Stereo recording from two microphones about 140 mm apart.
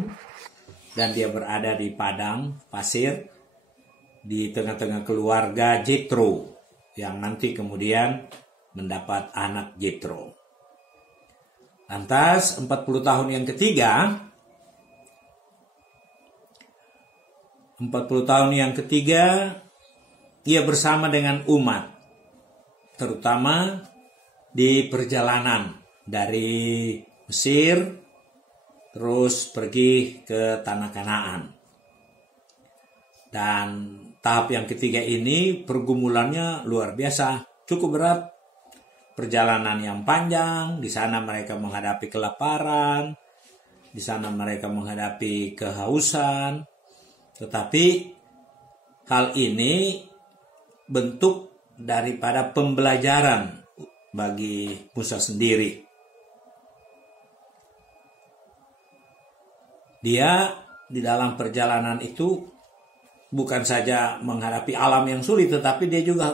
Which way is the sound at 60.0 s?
20° left (ahead or behind).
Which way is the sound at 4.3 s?
20° left (ahead or behind).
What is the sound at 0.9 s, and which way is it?
Speech, 20° left (ahead or behind).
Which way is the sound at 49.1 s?
20° left (ahead or behind).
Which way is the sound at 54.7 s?
25° left (ahead or behind).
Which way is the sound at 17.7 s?
20° left (ahead or behind).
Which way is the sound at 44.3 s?
20° left (ahead or behind).